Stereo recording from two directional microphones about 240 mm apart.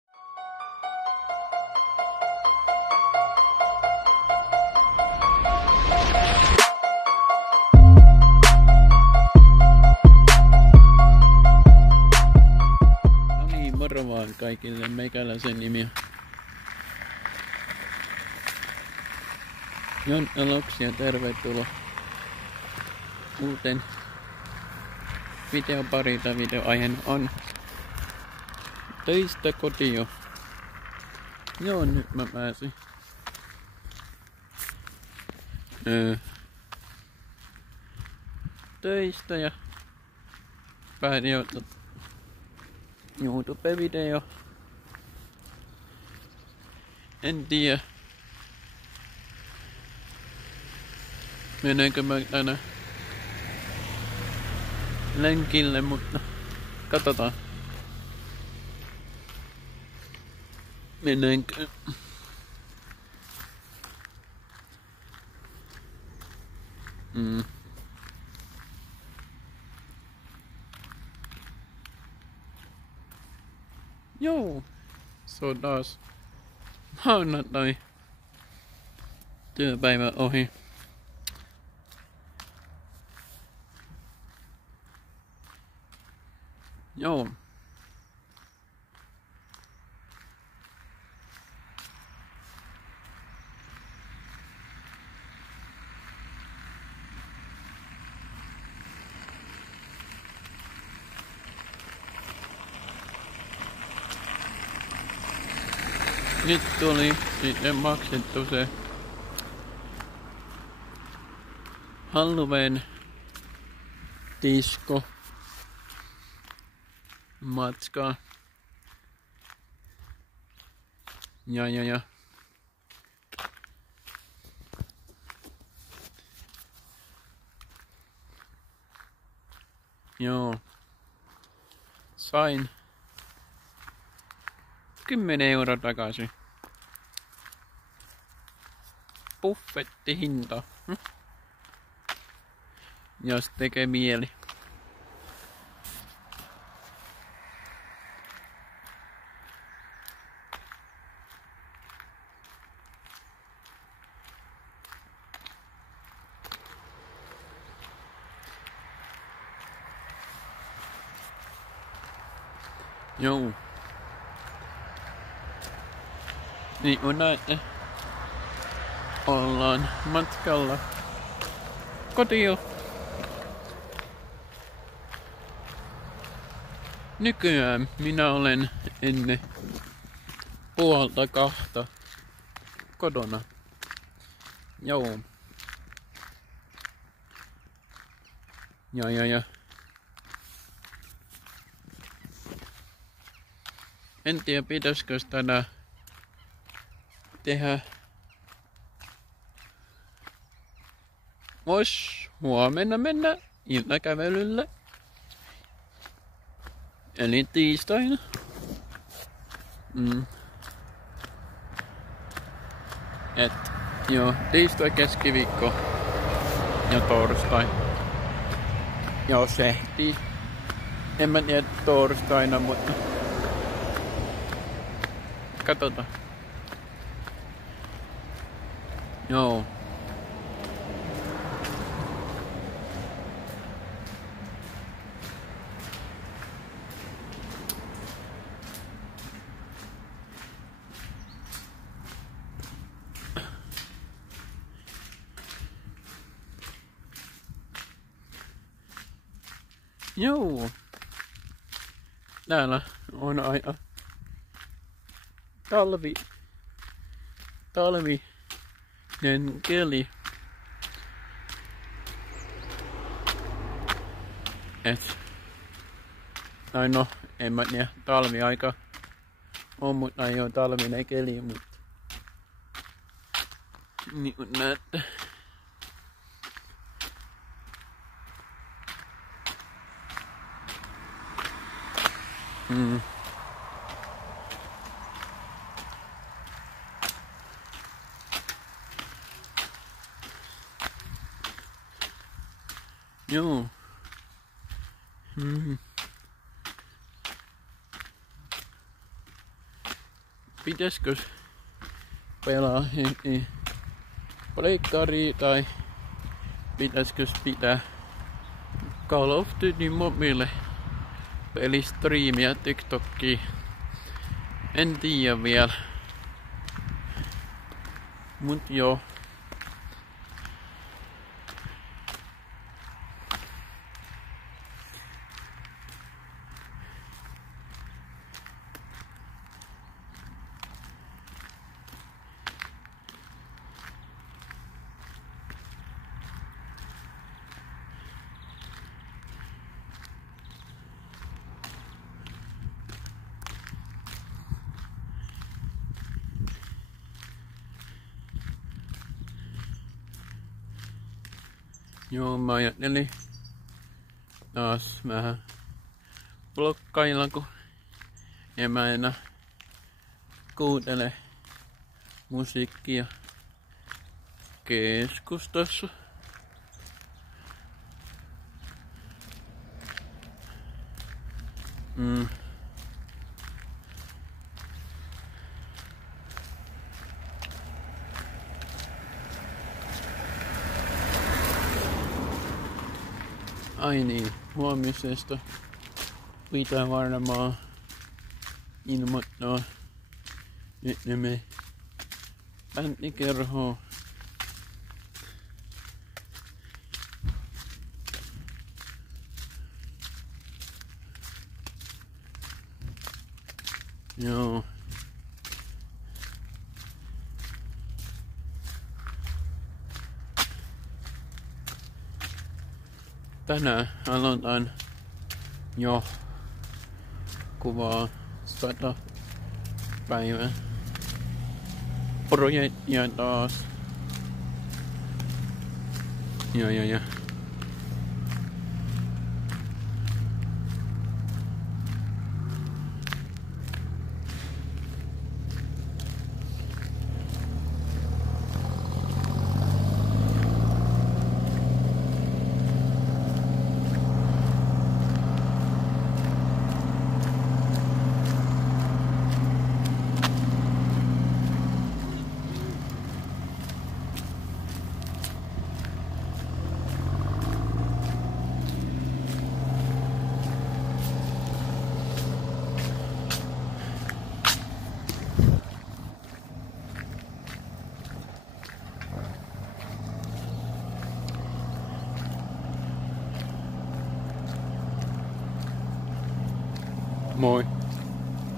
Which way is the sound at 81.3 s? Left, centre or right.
Centre.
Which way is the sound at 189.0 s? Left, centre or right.
Centre.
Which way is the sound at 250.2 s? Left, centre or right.
Centre.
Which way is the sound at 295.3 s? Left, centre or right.
Centre.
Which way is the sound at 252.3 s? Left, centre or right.
Centre.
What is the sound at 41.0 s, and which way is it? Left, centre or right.
Speech, centre.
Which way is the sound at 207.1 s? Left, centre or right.
Centre.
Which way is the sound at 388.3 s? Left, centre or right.
Centre.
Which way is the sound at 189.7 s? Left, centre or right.
Centre.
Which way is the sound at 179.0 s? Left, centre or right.
Centre.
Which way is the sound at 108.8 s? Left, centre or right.
Centre.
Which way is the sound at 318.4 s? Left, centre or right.
Centre.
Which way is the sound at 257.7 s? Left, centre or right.
Centre.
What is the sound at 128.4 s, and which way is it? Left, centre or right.
Walk, centre.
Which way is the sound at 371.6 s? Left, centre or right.
Centre.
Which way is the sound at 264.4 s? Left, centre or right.
Centre.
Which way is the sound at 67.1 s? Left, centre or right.
Centre.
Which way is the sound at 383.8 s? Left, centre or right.
Centre.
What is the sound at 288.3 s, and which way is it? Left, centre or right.
Vehicle, centre.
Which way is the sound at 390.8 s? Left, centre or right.
Centre.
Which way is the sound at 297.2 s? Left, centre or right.
Centre.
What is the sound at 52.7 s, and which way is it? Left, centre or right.
Vehicle, left.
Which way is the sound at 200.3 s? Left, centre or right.
Centre.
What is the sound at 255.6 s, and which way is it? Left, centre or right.
Speech, centre.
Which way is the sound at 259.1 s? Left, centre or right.
Centre.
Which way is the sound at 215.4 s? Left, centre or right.
Centre.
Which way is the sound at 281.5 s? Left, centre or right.
Right.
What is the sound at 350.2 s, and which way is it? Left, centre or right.
Biting, centre.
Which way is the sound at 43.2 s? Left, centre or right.
Centre.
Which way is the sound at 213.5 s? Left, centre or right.
Right.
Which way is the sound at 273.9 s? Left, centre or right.
Centre.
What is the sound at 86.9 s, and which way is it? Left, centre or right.
Speech, centre.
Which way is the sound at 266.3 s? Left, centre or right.
Centre.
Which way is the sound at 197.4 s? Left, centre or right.
Centre.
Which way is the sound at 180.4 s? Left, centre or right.
Right.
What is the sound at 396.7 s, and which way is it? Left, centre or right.
Walk, centre.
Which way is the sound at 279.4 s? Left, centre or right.
Centre.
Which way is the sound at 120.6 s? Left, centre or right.
Centre.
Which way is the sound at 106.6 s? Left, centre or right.
Left.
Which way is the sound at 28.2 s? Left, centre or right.
Centre.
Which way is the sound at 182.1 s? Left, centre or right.
Centre.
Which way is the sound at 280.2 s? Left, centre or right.
Centre.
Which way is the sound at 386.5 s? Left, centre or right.
Centre.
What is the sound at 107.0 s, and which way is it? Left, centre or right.
Vehicle, left.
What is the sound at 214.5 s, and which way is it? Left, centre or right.
Speech, centre.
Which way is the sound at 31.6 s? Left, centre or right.
Centre.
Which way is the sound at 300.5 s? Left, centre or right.
Centre.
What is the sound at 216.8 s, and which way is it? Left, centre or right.
Speech, centre.